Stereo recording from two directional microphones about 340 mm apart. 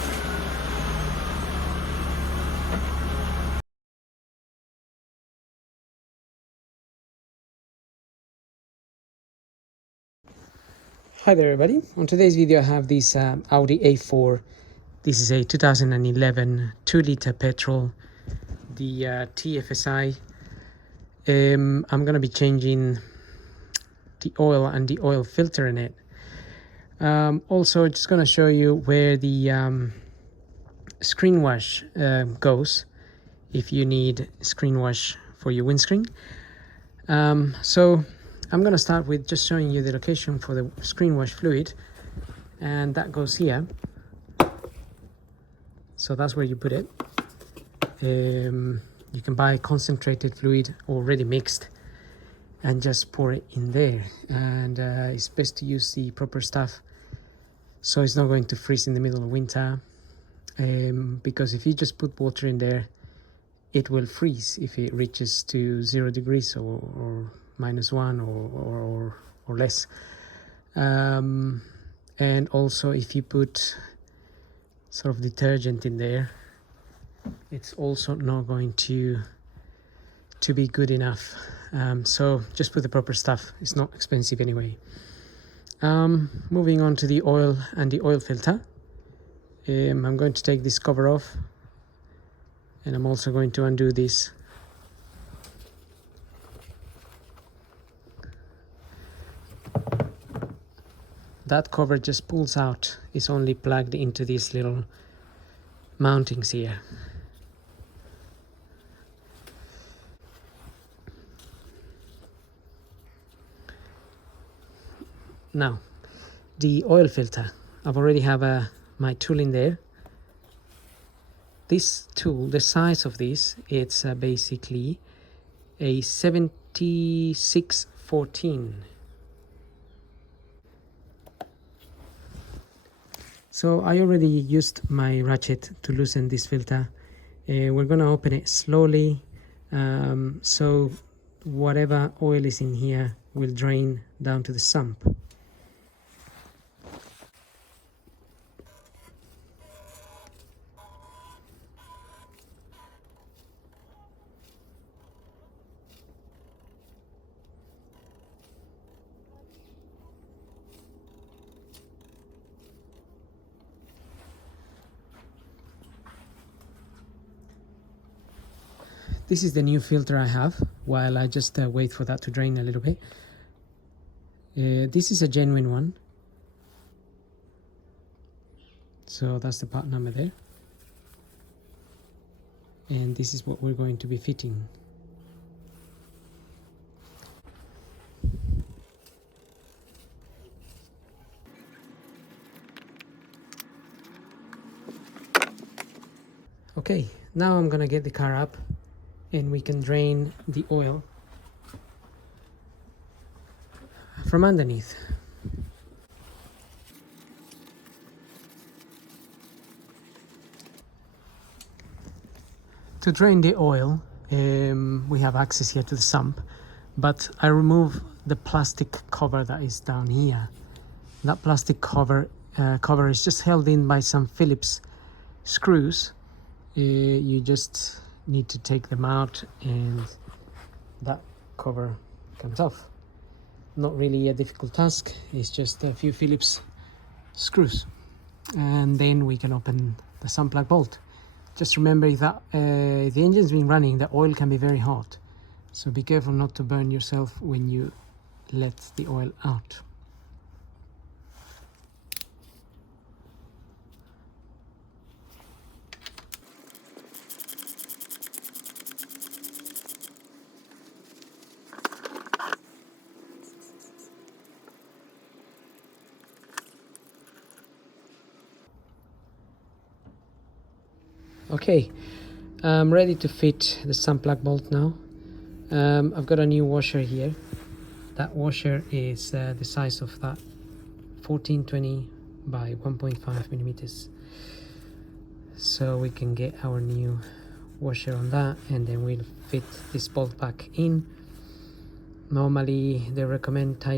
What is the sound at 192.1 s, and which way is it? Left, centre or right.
Keys jangling, centre.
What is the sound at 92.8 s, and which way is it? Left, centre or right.
Speech, centre.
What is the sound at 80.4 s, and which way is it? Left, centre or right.
Speech, centre.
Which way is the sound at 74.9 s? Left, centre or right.
Centre.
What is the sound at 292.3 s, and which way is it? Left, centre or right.
Speech, centre.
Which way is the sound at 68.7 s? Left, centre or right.
Right.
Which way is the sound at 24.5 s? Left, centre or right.
Centre.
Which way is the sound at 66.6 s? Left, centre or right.
Right.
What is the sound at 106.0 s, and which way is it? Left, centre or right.
Speech, centre.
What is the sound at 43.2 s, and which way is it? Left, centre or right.
Speech, centre.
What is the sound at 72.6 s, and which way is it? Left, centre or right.
Speech, centre.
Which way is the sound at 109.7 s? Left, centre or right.
Centre.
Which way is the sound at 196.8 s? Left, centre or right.
Centre.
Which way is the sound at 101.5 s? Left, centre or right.
Centre.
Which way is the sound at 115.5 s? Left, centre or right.
Centre.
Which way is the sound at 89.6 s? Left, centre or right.
Centre.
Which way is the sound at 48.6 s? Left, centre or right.
Centre.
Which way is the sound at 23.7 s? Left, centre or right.
Centre.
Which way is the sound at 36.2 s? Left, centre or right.
Centre.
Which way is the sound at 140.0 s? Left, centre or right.
Centre.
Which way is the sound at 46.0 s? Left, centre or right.
Centre.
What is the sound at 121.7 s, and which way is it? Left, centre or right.
Speech, centre.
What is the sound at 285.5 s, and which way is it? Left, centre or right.
Speech, centre.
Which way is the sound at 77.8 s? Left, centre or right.
Centre.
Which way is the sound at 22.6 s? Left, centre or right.
Centre.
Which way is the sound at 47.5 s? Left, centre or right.
Centre.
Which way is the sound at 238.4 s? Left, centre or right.
Centre.